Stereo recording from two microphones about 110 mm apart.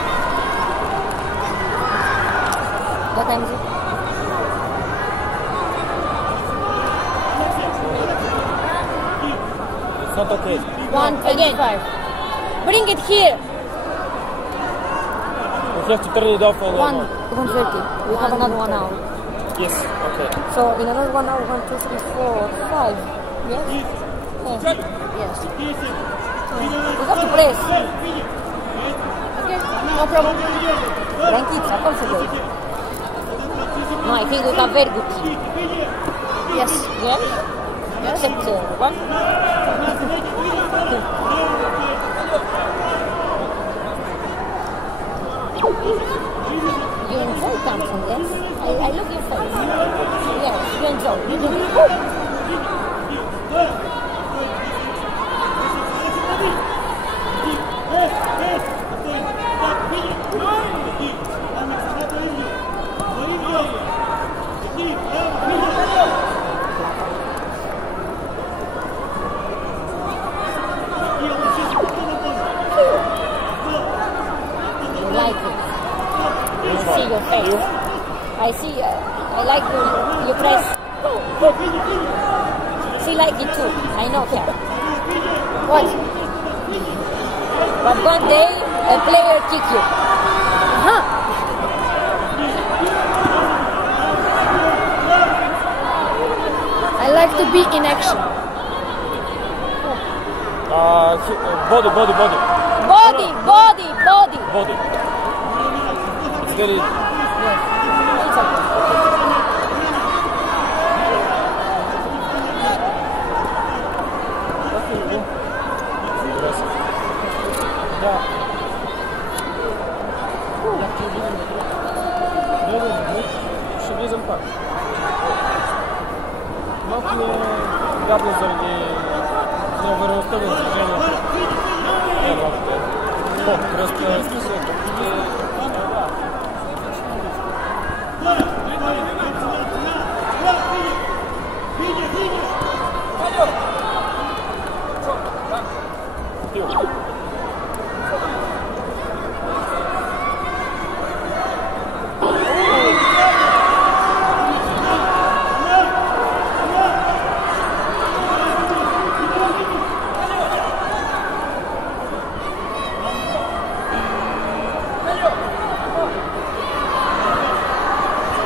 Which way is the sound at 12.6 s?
40° right (ahead or behind).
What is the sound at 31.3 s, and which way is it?
Speech, 40° right (ahead or behind).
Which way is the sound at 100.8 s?
55° right (ahead or behind).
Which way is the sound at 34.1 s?
40° right (ahead or behind).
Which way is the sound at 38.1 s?
40° right (ahead or behind).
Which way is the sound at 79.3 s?
45° right (ahead or behind).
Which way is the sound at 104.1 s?
45° right (ahead or behind).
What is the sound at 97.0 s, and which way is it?
Speech, centre (ahead or behind).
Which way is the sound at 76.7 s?
45° right (ahead or behind).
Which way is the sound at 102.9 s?
45° right (ahead or behind).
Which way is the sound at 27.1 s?
40° right (ahead or behind).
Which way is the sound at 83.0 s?
45° right (ahead or behind).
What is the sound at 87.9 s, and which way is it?
A man's voice, 40° right (ahead or behind).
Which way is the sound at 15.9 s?
50° right (ahead or behind).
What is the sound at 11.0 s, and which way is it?
Speech, centre (ahead or behind).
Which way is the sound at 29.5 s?
Centre (ahead or behind).